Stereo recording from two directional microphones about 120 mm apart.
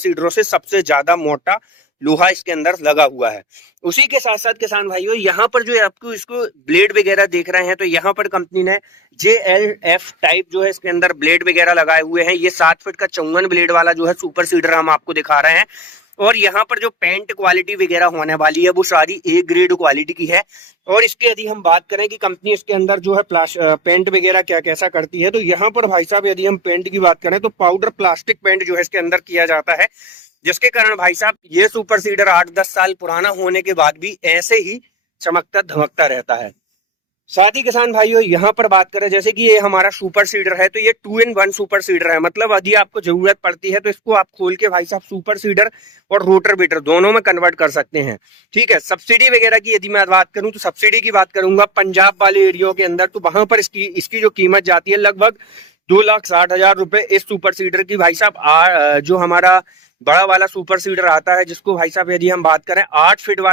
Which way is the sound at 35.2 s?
45° right (ahead or behind).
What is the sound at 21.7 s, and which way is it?
Speech, 50° right (ahead or behind).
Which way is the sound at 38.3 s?
45° right (ahead or behind).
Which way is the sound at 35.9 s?
40° right (ahead or behind).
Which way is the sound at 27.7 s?
60° right (ahead or behind).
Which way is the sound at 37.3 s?
70° right (ahead or behind).